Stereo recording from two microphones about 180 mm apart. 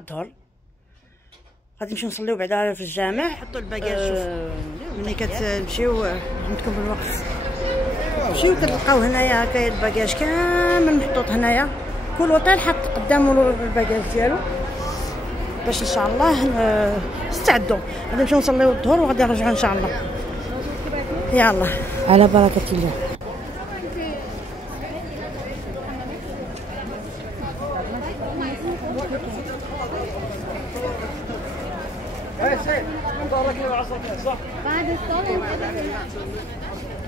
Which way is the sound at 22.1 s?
35° right (ahead or behind).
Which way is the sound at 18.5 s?
Centre (ahead or behind).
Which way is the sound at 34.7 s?
45° right (ahead or behind).